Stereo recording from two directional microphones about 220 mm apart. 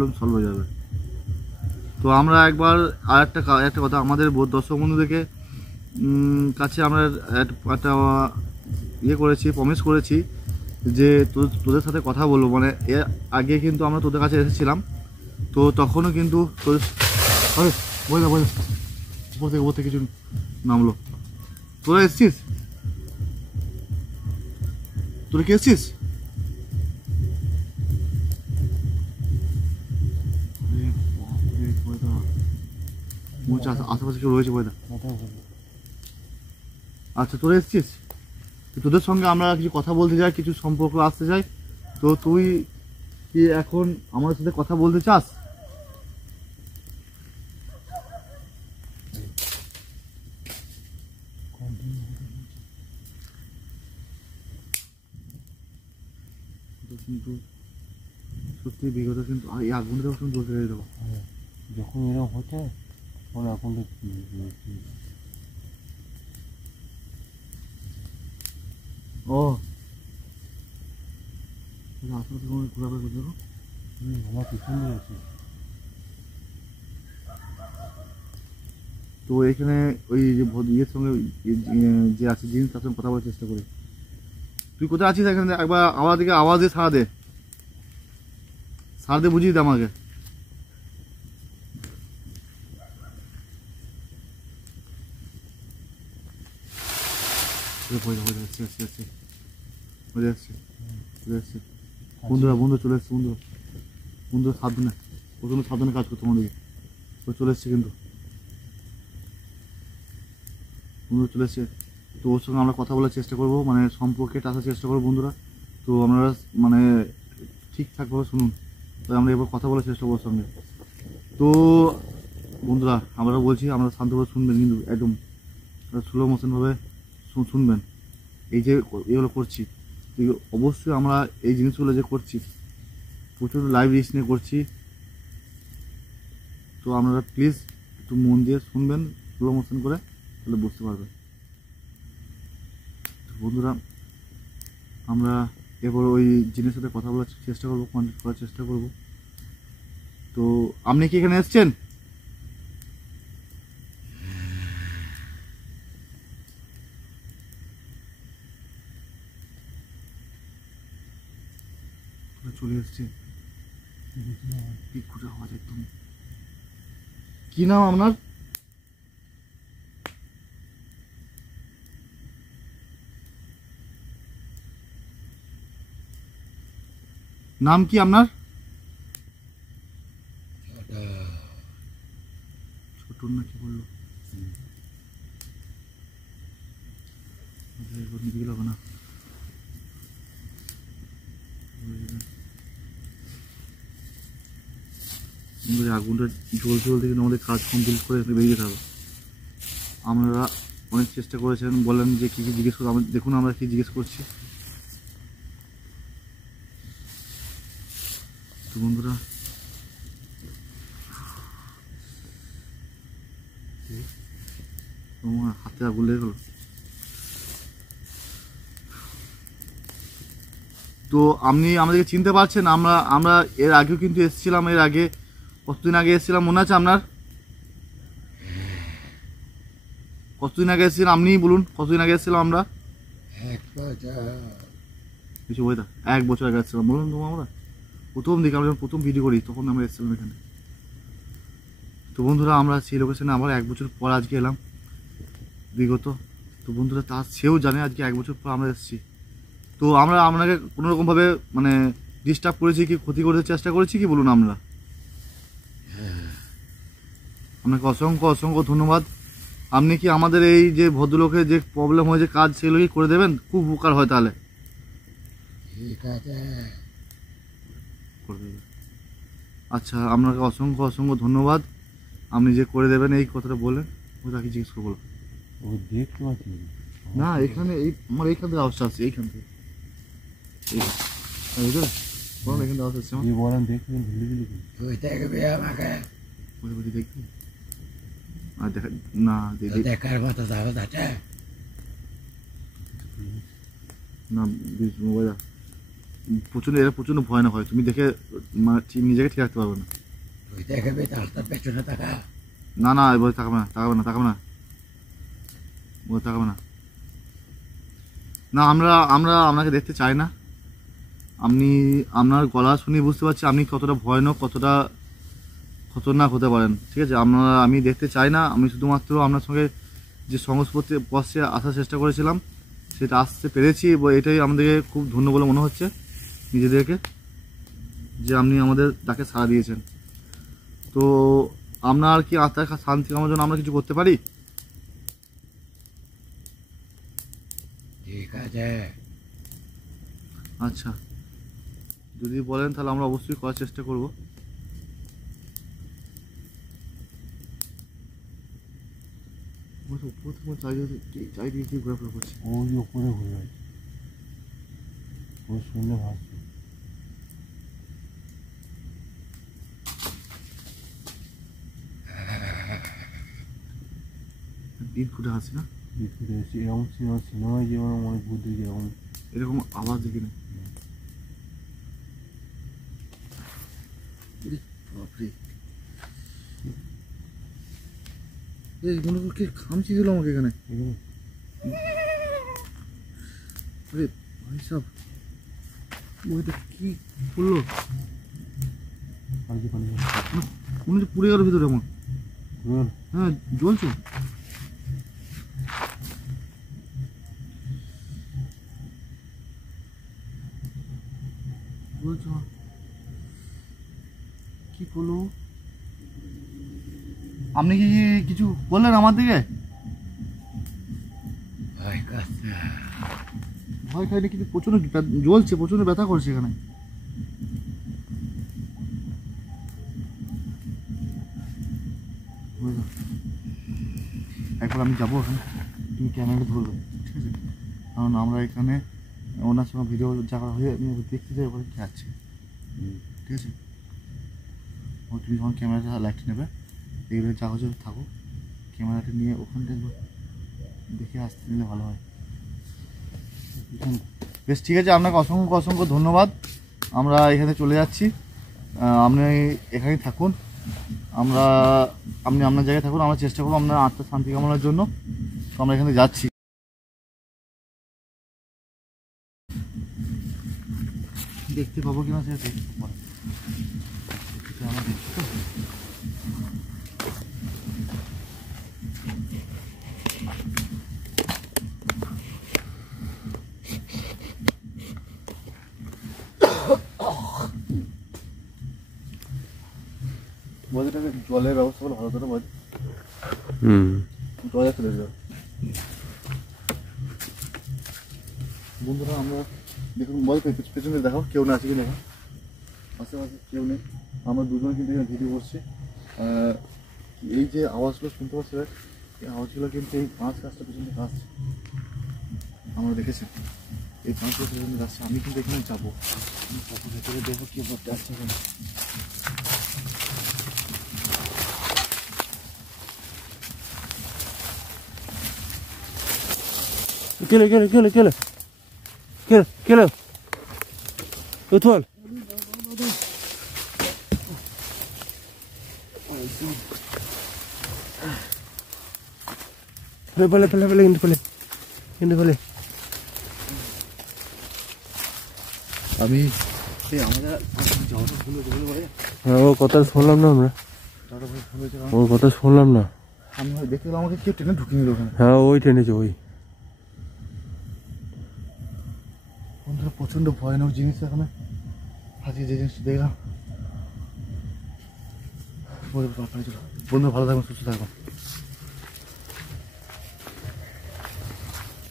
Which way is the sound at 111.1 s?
Centre (ahead or behind).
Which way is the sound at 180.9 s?
45° right (ahead or behind).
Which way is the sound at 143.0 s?
5° right (ahead or behind).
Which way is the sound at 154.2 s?
45° right (ahead or behind).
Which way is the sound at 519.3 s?
15° left (ahead or behind).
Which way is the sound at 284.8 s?
45° right (ahead or behind).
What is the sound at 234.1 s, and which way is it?
Speech, 45° right (ahead or behind).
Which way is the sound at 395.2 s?
Centre (ahead or behind).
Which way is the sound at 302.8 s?
5° right (ahead or behind).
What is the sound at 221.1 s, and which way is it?
Speech, centre (ahead or behind).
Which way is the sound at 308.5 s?
5° right (ahead or behind).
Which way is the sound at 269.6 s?
5° right (ahead or behind).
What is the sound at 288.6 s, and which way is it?
Speech, centre (ahead or behind).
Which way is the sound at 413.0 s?
5° left (ahead or behind).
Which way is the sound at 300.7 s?
45° right (ahead or behind).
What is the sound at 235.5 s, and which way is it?
A man's voice, centre (ahead or behind).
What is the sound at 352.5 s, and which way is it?
Speech, 15° left (ahead or behind).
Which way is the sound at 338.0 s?
45° right (ahead or behind).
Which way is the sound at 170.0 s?
10° right (ahead or behind).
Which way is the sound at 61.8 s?
20° left (ahead or behind).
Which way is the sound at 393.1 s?
5° right (ahead or behind).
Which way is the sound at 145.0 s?
5° right (ahead or behind).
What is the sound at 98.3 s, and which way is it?
Speech, 30° right (ahead or behind).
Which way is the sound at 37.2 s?
5° right (ahead or behind).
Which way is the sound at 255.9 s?
45° right (ahead or behind).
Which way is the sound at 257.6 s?
5° right (ahead or behind).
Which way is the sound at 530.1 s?
30° left (ahead or behind).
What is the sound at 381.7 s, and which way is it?
Goat, 45° right (ahead or behind).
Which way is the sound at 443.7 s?
15° left (ahead or behind).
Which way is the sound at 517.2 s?
20° left (ahead or behind).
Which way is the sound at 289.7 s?
45° right (ahead or behind).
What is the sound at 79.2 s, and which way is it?
Speech, 5° right (ahead or behind).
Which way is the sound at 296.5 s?
Centre (ahead or behind).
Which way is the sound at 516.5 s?
25° right (ahead or behind).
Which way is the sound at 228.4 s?
45° right (ahead or behind).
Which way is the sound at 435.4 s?
Centre (ahead or behind).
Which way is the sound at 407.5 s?
5° right (ahead or behind).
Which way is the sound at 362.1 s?
45° right (ahead or behind).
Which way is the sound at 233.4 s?
45° right (ahead or behind).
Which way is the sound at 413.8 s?
5° right (ahead or behind).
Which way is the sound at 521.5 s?
35° right (ahead or behind).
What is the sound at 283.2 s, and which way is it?
Speech, 20° left (ahead or behind).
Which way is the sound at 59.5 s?
Centre (ahead or behind).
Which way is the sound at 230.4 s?
5° right (ahead or behind).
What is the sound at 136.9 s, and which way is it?
Speech, centre (ahead or behind).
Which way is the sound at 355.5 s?
25° left (ahead or behind).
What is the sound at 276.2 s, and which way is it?
Speech, 15° left (ahead or behind).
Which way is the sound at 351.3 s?
Centre (ahead or behind).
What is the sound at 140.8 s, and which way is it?
Speech, 10° right (ahead or behind).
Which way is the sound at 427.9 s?
Centre (ahead or behind).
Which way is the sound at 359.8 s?
20° right (ahead or behind).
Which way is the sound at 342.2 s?
5° right (ahead or behind).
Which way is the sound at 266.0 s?
45° right (ahead or behind).